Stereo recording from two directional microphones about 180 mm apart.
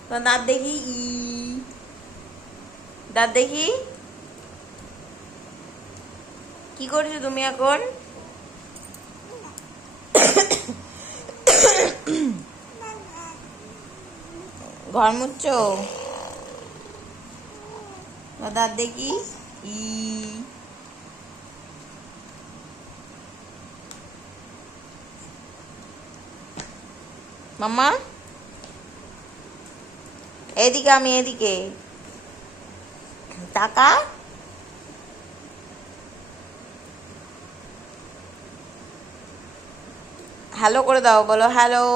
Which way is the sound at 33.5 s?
15° left (ahead or behind).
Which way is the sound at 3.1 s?
5° left (ahead or behind).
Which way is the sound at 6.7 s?
5° left (ahead or behind).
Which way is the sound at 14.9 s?
Centre (ahead or behind).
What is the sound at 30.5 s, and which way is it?
A woman's voice, 5° left (ahead or behind).